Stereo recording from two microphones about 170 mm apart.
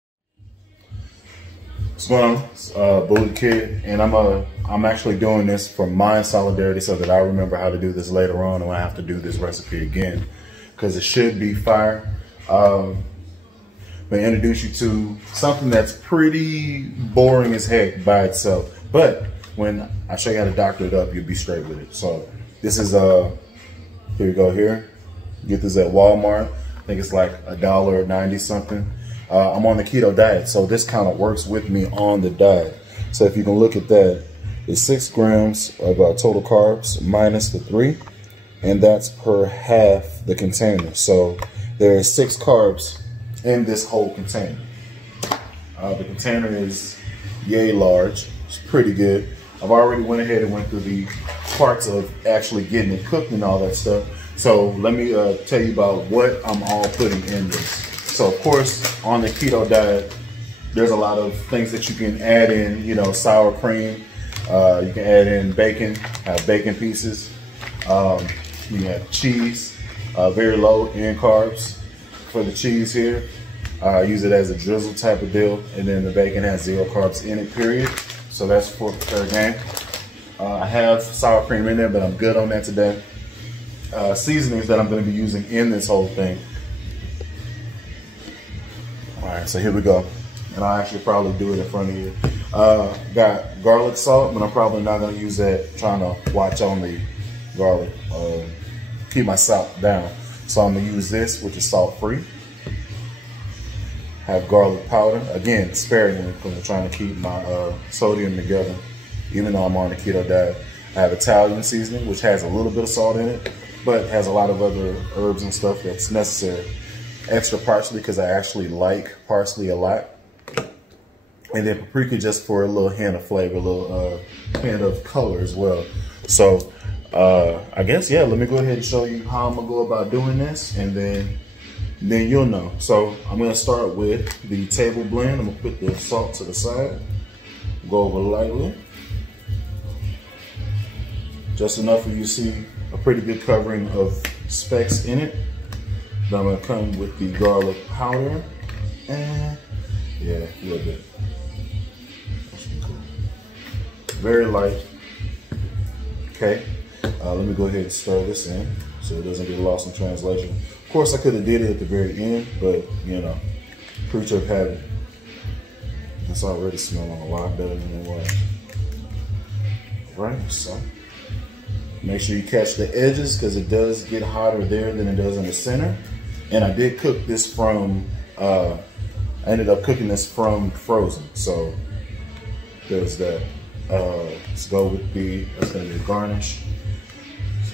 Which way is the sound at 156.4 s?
15° right (ahead or behind).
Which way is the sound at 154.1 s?
Centre (ahead or behind).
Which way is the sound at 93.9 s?
20° right (ahead or behind).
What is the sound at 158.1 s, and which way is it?
Speech, 25° right (ahead or behind).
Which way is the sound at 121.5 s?
20° right (ahead or behind).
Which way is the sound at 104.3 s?
15° right (ahead or behind).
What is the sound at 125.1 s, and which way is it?
Speech, 25° right (ahead or behind).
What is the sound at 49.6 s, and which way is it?
Speech, 10° right (ahead or behind).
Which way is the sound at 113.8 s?
15° right (ahead or behind).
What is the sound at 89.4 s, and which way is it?
A man's voice, 20° right (ahead or behind).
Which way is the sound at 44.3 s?
5° right (ahead or behind).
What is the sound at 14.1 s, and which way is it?
Speech, 15° right (ahead or behind).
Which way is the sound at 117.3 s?
15° right (ahead or behind).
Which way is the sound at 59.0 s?
5° right (ahead or behind).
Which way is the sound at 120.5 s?
10° left (ahead or behind).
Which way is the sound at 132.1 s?
20° right (ahead or behind).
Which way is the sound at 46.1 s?
10° right (ahead or behind).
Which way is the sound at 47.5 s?
25° right (ahead or behind).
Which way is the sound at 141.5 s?
35° right (ahead or behind).